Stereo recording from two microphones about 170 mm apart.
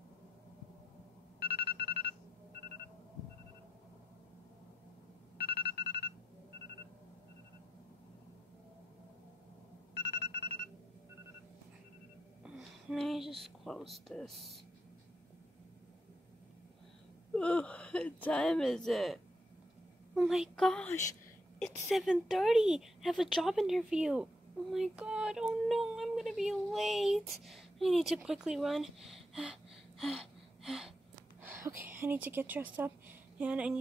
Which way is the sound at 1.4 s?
70° left (ahead or behind).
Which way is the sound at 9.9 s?
75° left (ahead or behind).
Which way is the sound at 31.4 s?
15° right (ahead or behind).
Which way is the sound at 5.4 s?
70° left (ahead or behind).